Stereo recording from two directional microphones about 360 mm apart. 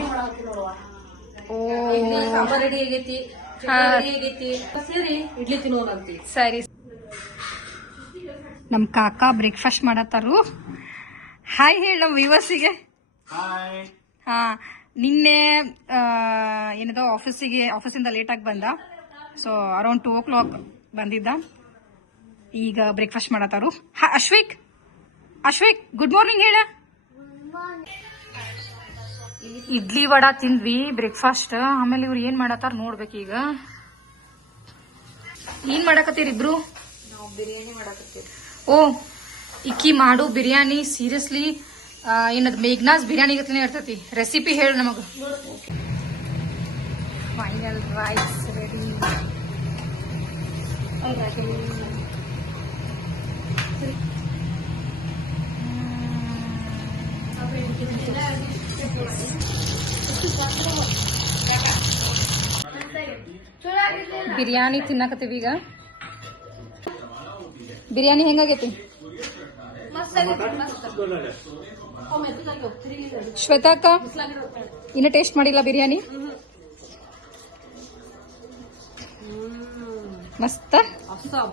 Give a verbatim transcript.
Sambar ready ಆಗೈತಿ, ready ಆಗೈತಿ, ಸೇರಿ ಇಡ್ಲಿ ತಿನ್ನೋಣ ಅಂತಿ. ಸರಿ, ನಮ್ ಕಾಕಾ ಬ್ರೇಕ್ಫಾಸ್ಟ್ ಮಾಡತ್ತಾರು. ಹಾಯ್ ಹೇಳಿ ನಮ್ ವ್ಯೂವರ್ಸಿಗೆ. ಹಾ, ನಿನ್ನೆ ಏನದ ಆಫೀಸಿಗೆ ಆಫೀಸಿಂದ ಲೇಟ್ ಆಗಿ ಬಂದ. ಸೊ ಅರೌಂಡ್ ಟೂ ಓ ಕ್ಲಾಕ್ ಬಂದಿದ್ದ. ಈಗ ಬ್ರೇಕ್ಫಾಸ್ಟ್ ಮಾಡತ್ತಾರು. ಅಶ್ವಿಕ್ ಅಶ್ವಿಕ್ ಗುಡ್ ಮಾರ್ನಿಂಗ್ ಹೇಳ. ಇಡ್ಲಿ ವಡಾ ತಿಂದ್ವಿ ಬ್ರೇಕ್ಫಾಸ್ಟ್. ಆಮೇಲೆ ಇವ್ರು ಏನ್ ಮಾಡತ್ತಾರ ನೋಡ್ಬೇಕು. ಈಗ ಏನ್ ಮಾಡಕತ್ತೀರಿ ಇಬ್ರು? ನಾವು ಬಿರಿಯಾನಿ ಮಾಡಕತ್ತೀವಿ. ಓ, ಇಕ್ಕಿ ಮಾಡು ಬಿರಿಯಾನಿ ಸೀರಿಯಸ್ಲಿ ಏನದ್ ಮೇಘ್ನಾಸ್ ಬಿರಿಯಾನಿ ಗತಿನೇ ಇರ್ತೈತಿ. ರೆಸಿಪಿ ಹೇಳು ನಮಗ. Final rice ready. ಬಿರಿಯಾನಿ ತಿನ್ನಕತ್ತೀವಿ ಈಗ. ಬಿರಿಯಾನಿ ಹೆಂಗಾಗೈತಿ ಶ್ವೇತಾಕ್ಕ? ಇನ್ನ ಟೇಸ್ಟ್ ಮಾಡಿಲ್ಲ ಬಿರಿಯಾನಿ. ಮಸ್ತ್.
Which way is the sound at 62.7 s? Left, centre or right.
Centre.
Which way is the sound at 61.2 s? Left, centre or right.
Centre.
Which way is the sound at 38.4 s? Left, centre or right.
Centre.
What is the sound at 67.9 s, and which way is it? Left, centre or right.
A woman's voice, centre.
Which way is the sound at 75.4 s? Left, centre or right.
Left.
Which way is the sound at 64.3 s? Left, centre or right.
Centre.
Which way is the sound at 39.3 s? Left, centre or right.
Centre.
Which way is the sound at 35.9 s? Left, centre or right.
Centre.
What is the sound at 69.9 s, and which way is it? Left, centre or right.
Speech, centre.